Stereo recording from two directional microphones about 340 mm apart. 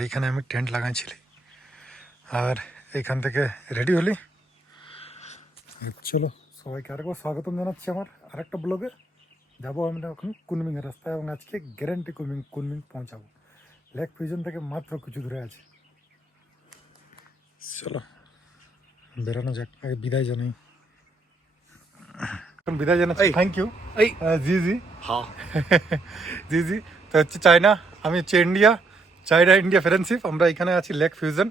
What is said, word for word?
এইখানে আমি টেন্ট লাগাইছিলি আর এইখান থেকে রেডি হলি। চলো সবাইকে আরেকবার স্বাগতম জানাচ্ছি আমার আরেকটা ব্লগে। যাবো আমরা এখন কুনমিংয়ের রাস্তায় এবং আজকে গ্যারেন্টি কুনমিং কুনমিং পৌঁছাবো। লেক পিজন থেকে মাত্র কিছু দূরে আছে। চলো বেরানো যাক, আগে বিদায় জানাই। এখন বিদায় জানাচ্ছি, থ্যাংক ইউ জি জি হ্যাঁ জি জি। তো হচ্ছে চায়না, আমি হচ্ছে ইন্ডিয়া, চায়না ইন্ডিয়া ফ্রেন্ডশিপ। আমরা এখানে আছি লেক ফিউশন।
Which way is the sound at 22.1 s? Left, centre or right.
Centre.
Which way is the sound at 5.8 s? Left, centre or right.
Left.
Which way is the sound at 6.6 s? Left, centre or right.
Centre.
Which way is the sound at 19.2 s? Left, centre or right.
Centre.